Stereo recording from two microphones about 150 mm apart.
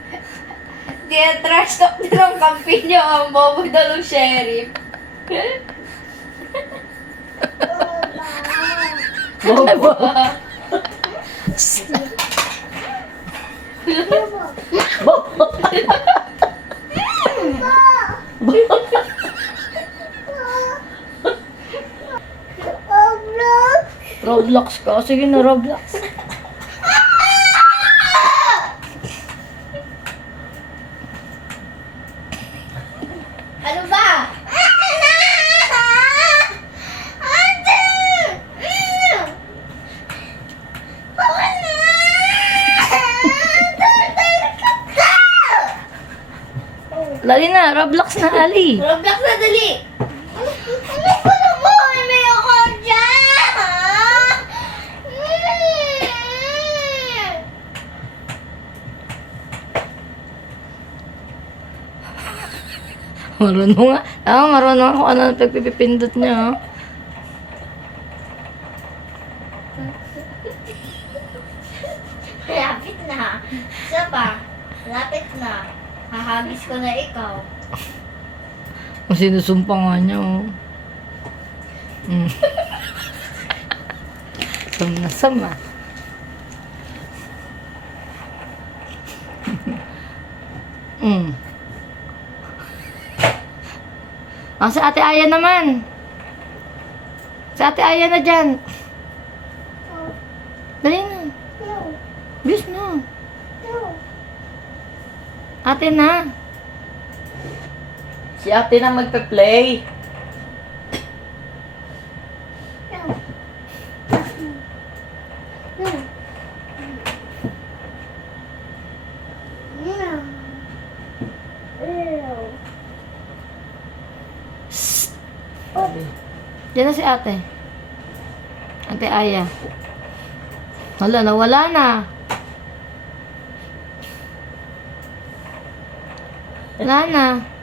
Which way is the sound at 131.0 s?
15° right (ahead or behind).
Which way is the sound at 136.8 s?
15° right (ahead or behind).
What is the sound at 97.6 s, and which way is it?
A woman's voice, 5° right (ahead or behind).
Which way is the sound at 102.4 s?
10° right (ahead or behind).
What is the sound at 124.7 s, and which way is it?
Owl, 15° right (ahead or behind).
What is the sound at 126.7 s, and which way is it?
A woman's voice, 15° right (ahead or behind).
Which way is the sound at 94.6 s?
5° right (ahead or behind).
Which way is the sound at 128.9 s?
15° right (ahead or behind).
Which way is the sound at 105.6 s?
15° right (ahead or behind).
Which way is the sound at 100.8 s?
10° right (ahead or behind).